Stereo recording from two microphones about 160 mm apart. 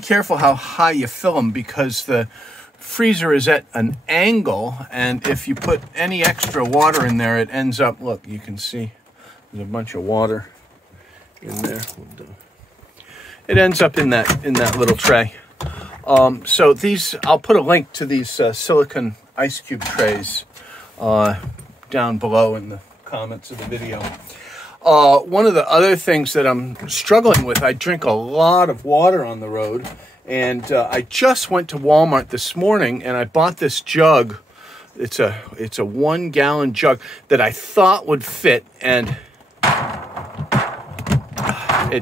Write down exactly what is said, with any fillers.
careful how high you fill them because the freezer is at an angle, and if you put any extra water in there, it ends up, look, you can see there's a bunch of water in there. It ends up in that in that little tray. Um, so these, I'll put a link to these uh, silicone ice cube trays uh, down below in the comments of the video. Uh, one of the other things that I'm struggling with, I drink a lot of water on the road, and uh, I just went to Walmart this morning and I bought this jug. It's a it's a one gallon jug that I thought would fit, and it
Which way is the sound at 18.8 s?
5° left (ahead or behind).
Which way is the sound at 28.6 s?
20° left (ahead or behind).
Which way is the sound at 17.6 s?
20° left (ahead or behind).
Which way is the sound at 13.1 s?
Centre (ahead or behind).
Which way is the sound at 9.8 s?
20° left (ahead or behind).